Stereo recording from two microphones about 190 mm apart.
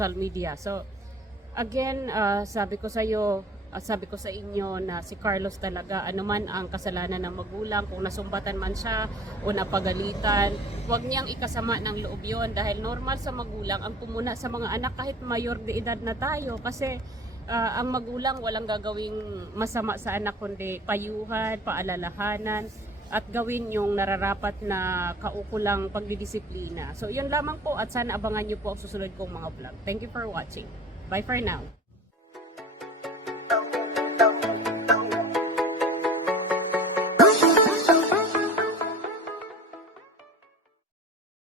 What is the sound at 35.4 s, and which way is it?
Music, centre (ahead or behind).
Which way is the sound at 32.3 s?
Centre (ahead or behind).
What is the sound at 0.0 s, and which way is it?
A woman's voice, 15° right (ahead or behind).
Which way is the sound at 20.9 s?
10° right (ahead or behind).